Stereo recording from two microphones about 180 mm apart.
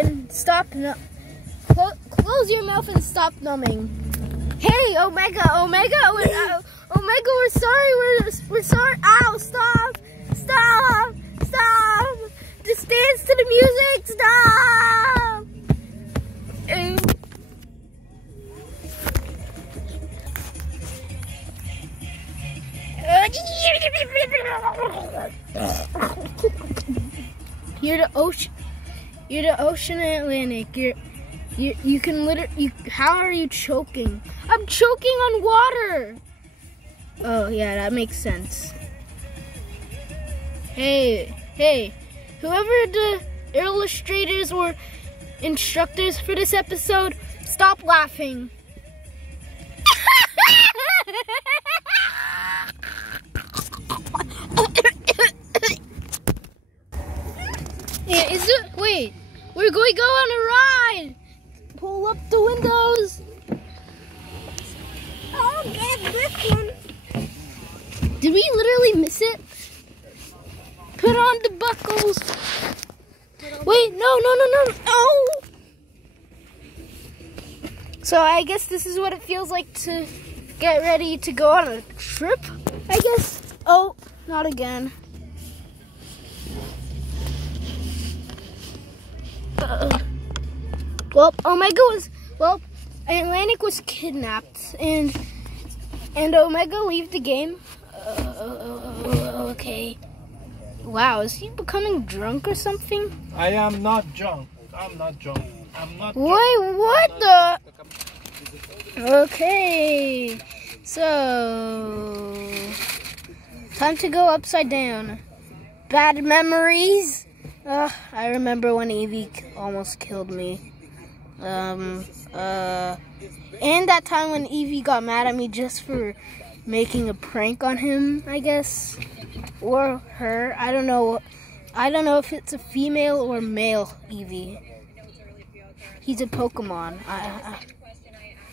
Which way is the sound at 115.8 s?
10° left (ahead or behind).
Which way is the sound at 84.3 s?
20° left (ahead or behind).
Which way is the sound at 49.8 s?
Centre (ahead or behind).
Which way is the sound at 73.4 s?
Centre (ahead or behind).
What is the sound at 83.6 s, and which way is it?
Speech, 35° left (ahead or behind).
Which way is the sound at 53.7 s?
10° right (ahead or behind).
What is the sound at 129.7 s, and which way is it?
Speech, 15° left (ahead or behind).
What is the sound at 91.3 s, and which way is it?
Speech, 15° right (ahead or behind).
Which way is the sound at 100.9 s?
Centre (ahead or behind).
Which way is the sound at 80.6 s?
Centre (ahead or behind).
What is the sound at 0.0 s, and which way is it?
Speech, 15° right (ahead or behind).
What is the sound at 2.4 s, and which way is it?
Speech, 25° right (ahead or behind).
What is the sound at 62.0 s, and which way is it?
Child singing, 20° right (ahead or behind).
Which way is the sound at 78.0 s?
5° right (ahead or behind).